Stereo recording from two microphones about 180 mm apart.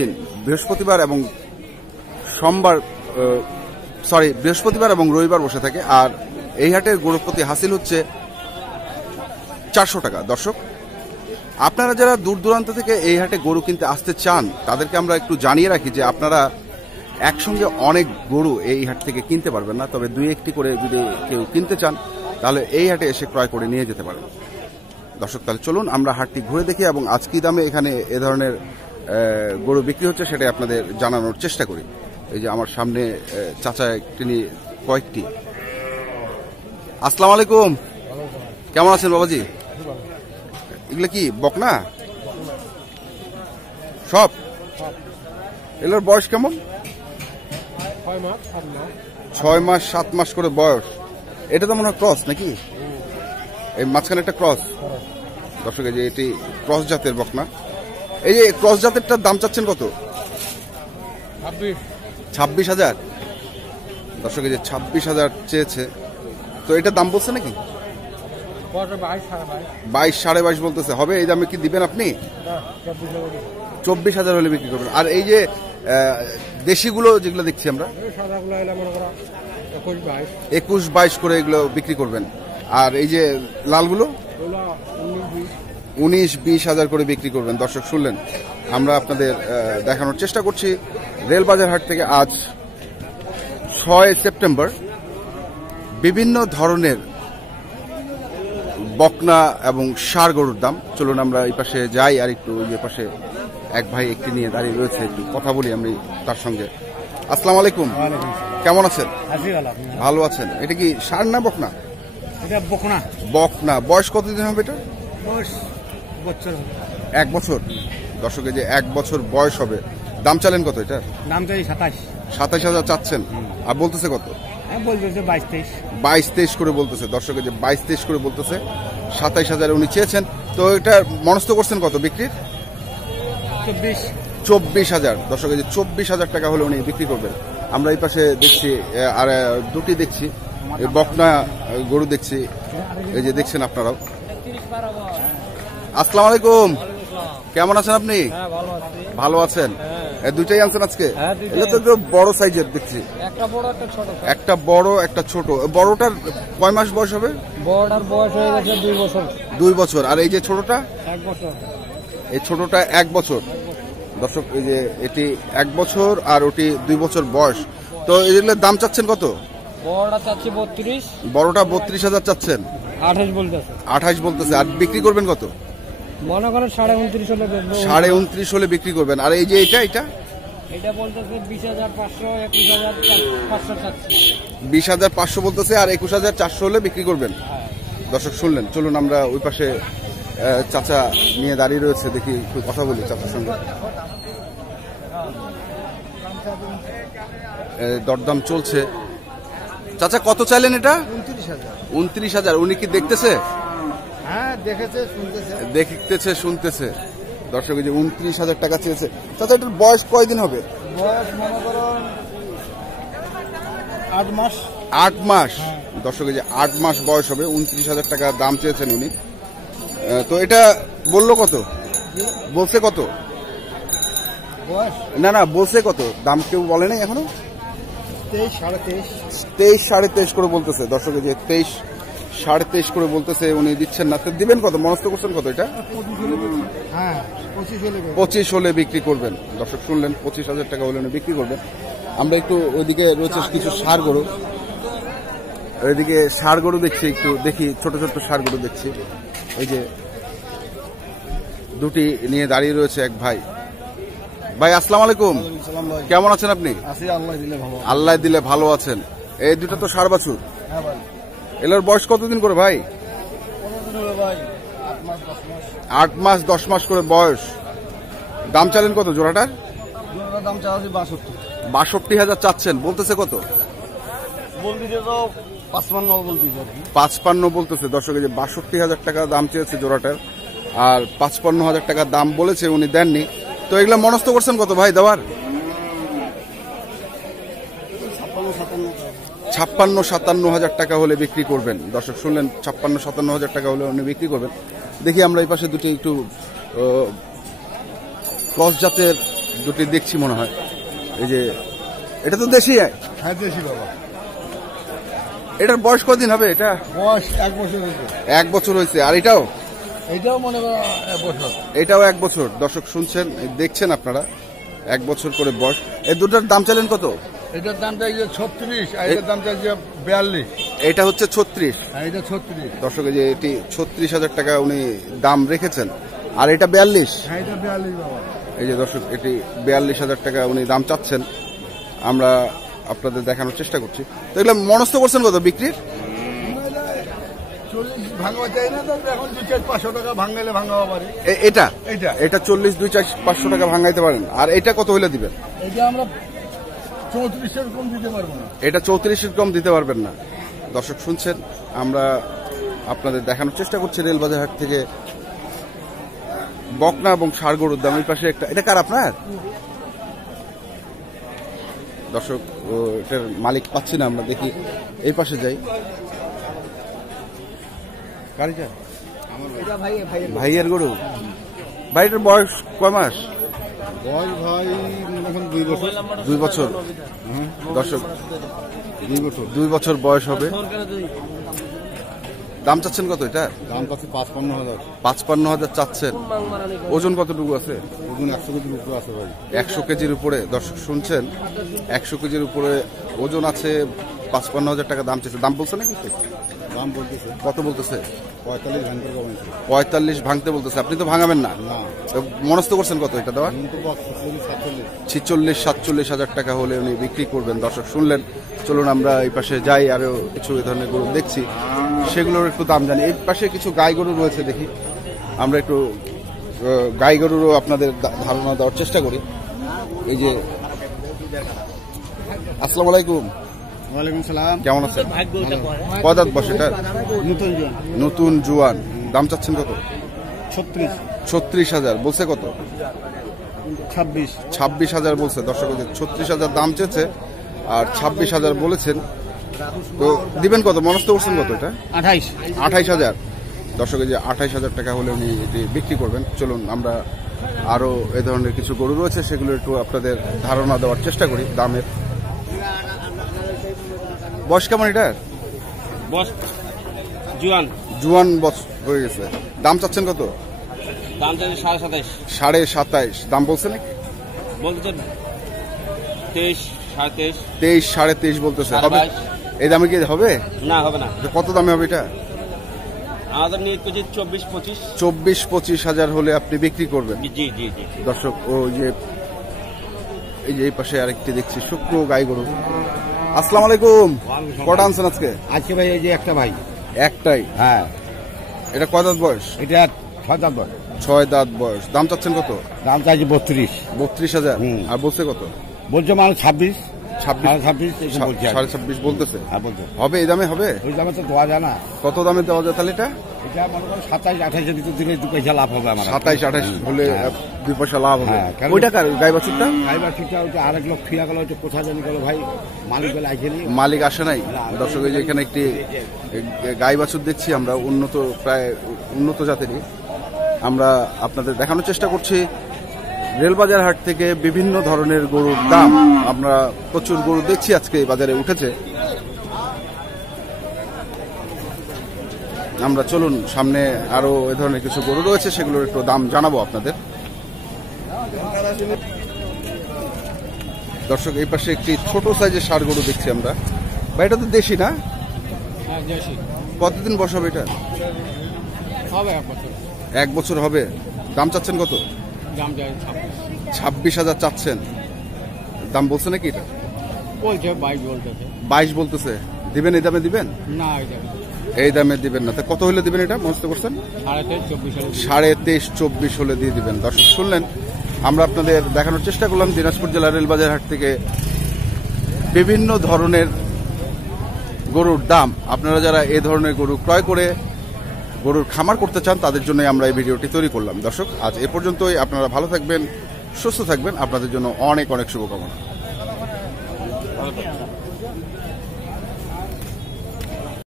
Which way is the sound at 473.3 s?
25° right (ahead or behind).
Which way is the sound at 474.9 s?
Centre (ahead or behind).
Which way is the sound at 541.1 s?
Centre (ahead or behind).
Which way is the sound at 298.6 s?
25° left (ahead or behind).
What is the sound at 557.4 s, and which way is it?
Speech, 45° right (ahead or behind).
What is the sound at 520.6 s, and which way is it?
A man's voice, 15° left (ahead or behind).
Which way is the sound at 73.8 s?
10° right (ahead or behind).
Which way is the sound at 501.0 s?
55° left (ahead or behind).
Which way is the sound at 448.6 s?
10° right (ahead or behind).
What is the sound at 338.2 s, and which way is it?
Speech, 15° left (ahead or behind).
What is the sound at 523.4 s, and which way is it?
A man's voice, 10° right (ahead or behind).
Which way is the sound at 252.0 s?
5° left (ahead or behind).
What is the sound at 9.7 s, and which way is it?
A man's voice, centre (ahead or behind).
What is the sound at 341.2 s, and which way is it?
Speech, 5° right (ahead or behind).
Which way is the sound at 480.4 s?
10° left (ahead or behind).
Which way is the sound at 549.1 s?
55° right (ahead or behind).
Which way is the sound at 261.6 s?
10° left (ahead or behind).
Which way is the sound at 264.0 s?
30° left (ahead or behind).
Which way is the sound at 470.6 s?
25° right (ahead or behind).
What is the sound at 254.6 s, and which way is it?
A man's voice, 5° right (ahead or behind).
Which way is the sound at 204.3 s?
15° left (ahead or behind).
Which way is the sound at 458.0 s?
Centre (ahead or behind).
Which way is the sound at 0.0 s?
10° right (ahead or behind).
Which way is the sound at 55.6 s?
10° left (ahead or behind).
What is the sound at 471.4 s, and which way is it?
Speech, centre (ahead or behind).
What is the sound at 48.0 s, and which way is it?
Speech, 45° right (ahead or behind).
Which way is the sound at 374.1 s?
50° left (ahead or behind).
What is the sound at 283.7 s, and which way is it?
A man's voice, centre (ahead or behind).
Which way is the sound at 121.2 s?
60° left (ahead or behind).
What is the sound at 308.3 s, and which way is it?
A man's voice, centre (ahead or behind).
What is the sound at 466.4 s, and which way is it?
Speech, 35° right (ahead or behind).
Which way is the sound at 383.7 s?
35° left (ahead or behind).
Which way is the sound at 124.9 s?
60° left (ahead or behind).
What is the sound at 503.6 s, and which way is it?
A man's voice, 55° left (ahead or behind).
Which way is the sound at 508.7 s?
10° left (ahead or behind).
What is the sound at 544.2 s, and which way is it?
Speech, centre (ahead or behind).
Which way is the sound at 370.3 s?
15° left (ahead or behind).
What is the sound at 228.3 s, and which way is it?
Speech, 50° left (ahead or behind).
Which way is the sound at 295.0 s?
20° left (ahead or behind).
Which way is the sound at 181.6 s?
45° right (ahead or behind).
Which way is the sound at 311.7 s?
15° right (ahead or behind).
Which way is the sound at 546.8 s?
Centre (ahead or behind).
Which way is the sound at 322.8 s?
10° right (ahead or behind).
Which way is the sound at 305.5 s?
15° right (ahead or behind).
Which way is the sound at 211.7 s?
40° left (ahead or behind).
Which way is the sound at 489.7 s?
55° left (ahead or behind).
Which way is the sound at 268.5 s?
5° left (ahead or behind).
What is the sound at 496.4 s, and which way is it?
A man's voice, 55° left (ahead or behind).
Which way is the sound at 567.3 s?
Centre (ahead or behind).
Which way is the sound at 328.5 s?
10° left (ahead or behind).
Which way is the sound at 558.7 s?
Centre (ahead or behind).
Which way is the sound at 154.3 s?
10° right (ahead or behind).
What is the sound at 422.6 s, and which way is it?
Speech, 25° left (ahead or behind).